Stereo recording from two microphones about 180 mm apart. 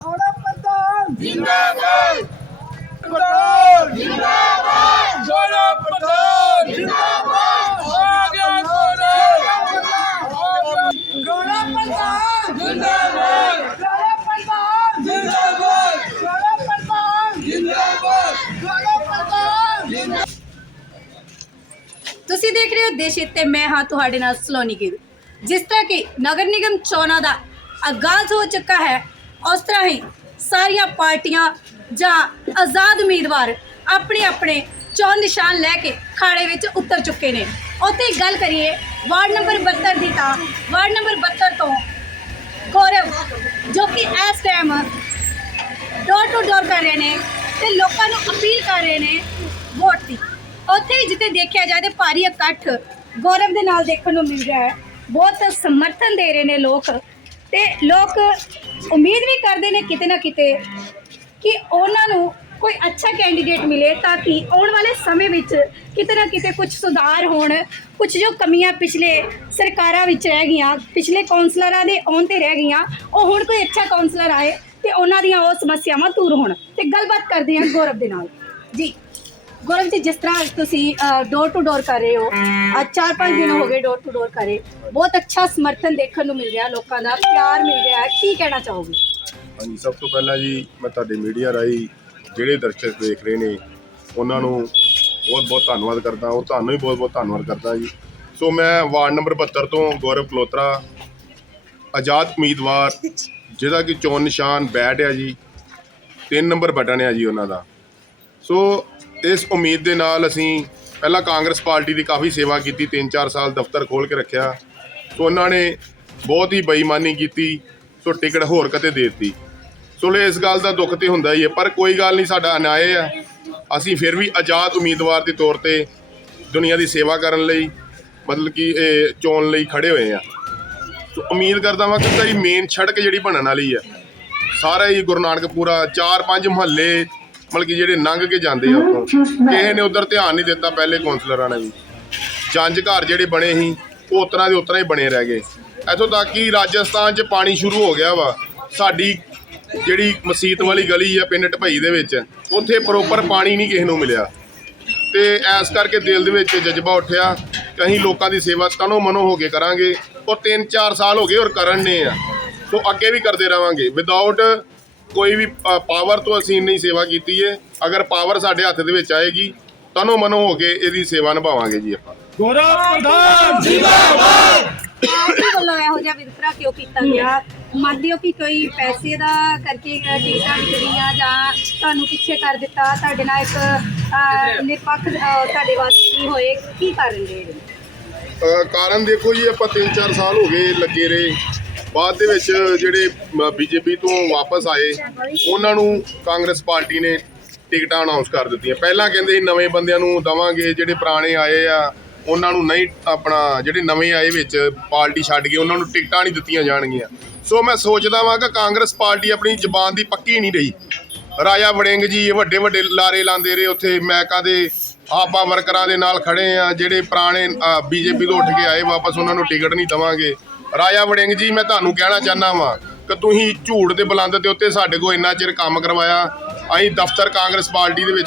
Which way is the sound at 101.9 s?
10° right (ahead or behind).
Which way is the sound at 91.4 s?
5° right (ahead or behind).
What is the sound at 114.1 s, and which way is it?
A man's voice, 10° right (ahead or behind).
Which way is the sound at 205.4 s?
Centre (ahead or behind).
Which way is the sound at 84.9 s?
10° left (ahead or behind).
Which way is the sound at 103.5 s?
5° right (ahead or behind).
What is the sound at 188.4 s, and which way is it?
A man's voice, 20° right (ahead or behind).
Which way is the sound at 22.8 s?
10° right (ahead or behind).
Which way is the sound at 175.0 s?
5° right (ahead or behind).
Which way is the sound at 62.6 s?
50° left (ahead or behind).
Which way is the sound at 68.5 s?
45° left (ahead or behind).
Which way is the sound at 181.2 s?
5° left (ahead or behind).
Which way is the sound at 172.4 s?
50° left (ahead or behind).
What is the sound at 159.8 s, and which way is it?
Speech, 5° right (ahead or behind).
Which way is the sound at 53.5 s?
5° left (ahead or behind).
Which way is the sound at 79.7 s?
5° left (ahead or behind).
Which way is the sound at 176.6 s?
5° left (ahead or behind).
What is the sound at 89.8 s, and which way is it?
Speech, 10° right (ahead or behind).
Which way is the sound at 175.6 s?
10° left (ahead or behind).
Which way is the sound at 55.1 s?
40° left (ahead or behind).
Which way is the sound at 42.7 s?
5° right (ahead or behind).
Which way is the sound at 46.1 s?
5° right (ahead or behind).